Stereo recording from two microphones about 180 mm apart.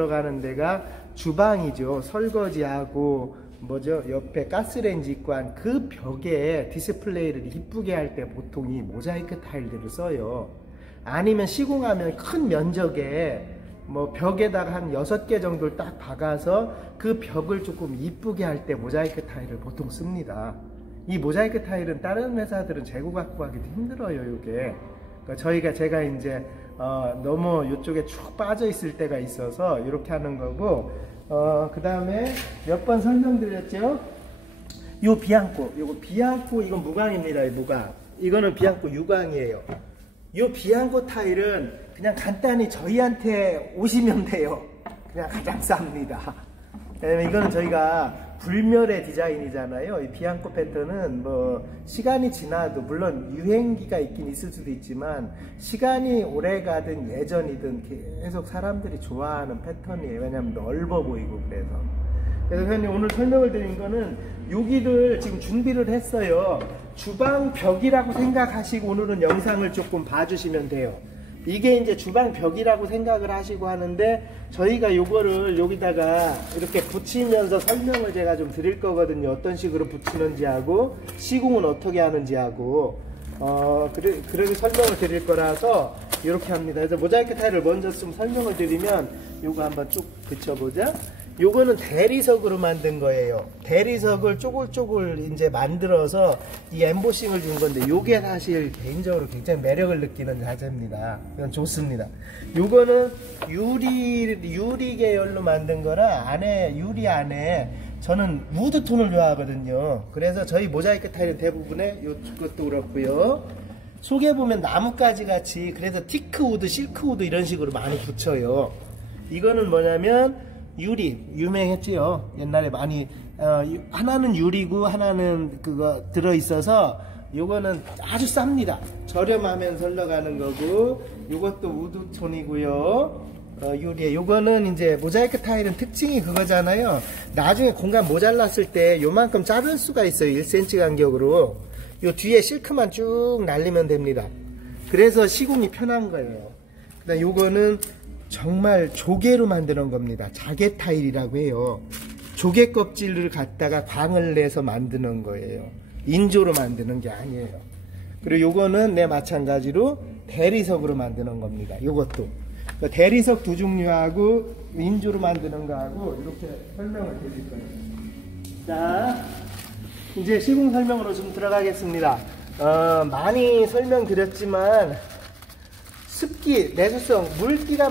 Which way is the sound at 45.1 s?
15° right (ahead or behind).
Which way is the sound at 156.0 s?
50° right (ahead or behind).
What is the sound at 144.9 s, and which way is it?
Speech, 70° right (ahead or behind).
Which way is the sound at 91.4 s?
60° right (ahead or behind).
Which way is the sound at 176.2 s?
15° right (ahead or behind).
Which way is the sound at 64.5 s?
10° right (ahead or behind).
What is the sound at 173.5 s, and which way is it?
Chopping, 15° right (ahead or behind).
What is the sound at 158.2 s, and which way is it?
A man's voice, 50° right (ahead or behind).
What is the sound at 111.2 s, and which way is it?
Speech, 50° right (ahead or behind).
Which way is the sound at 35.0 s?
10° right (ahead or behind).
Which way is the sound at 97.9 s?
55° right (ahead or behind).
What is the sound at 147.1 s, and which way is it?
Speech, 60° right (ahead or behind).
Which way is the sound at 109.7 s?
25° right (ahead or behind).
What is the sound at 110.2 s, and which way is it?
Speech, 50° right (ahead or behind).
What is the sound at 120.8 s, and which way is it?
Speech, 40° right (ahead or behind).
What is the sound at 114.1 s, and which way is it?
Speech, 40° right (ahead or behind).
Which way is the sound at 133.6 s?
40° right (ahead or behind).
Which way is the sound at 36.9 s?
50° right (ahead or behind).